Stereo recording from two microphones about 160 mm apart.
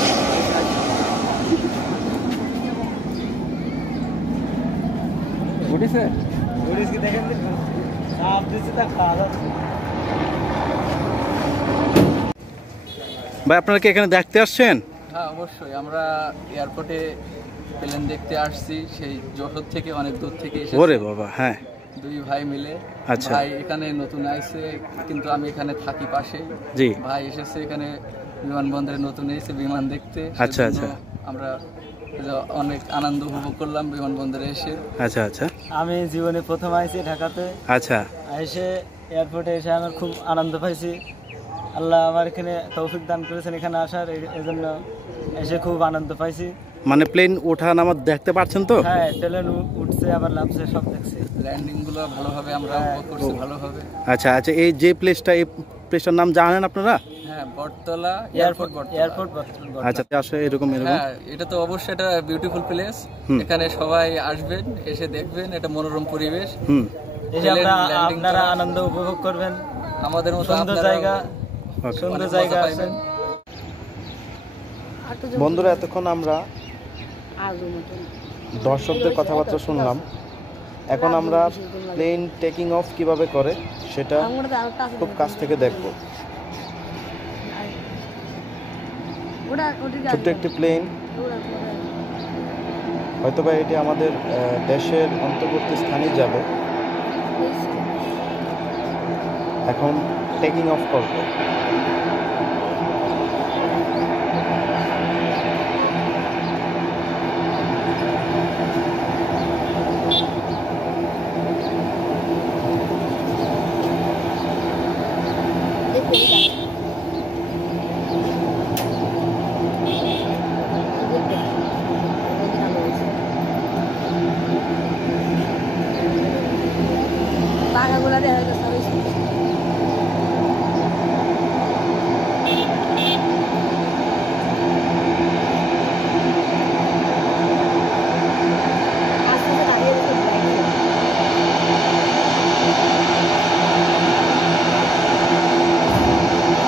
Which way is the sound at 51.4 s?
15° right (ahead or behind).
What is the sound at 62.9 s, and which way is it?
Speech, centre (ahead or behind).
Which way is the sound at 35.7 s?
10° left (ahead or behind).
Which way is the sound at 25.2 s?
5° right (ahead or behind).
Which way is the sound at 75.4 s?
Centre (ahead or behind).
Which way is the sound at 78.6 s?
Centre (ahead or behind).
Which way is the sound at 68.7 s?
5° left (ahead or behind).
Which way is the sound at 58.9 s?
15° left (ahead or behind).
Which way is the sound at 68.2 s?
5° left (ahead or behind).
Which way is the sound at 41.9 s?
5° left (ahead or behind).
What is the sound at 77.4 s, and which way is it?
Speech, 35° left (ahead or behind).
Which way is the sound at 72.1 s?
Centre (ahead or behind).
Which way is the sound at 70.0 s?
10° right (ahead or behind).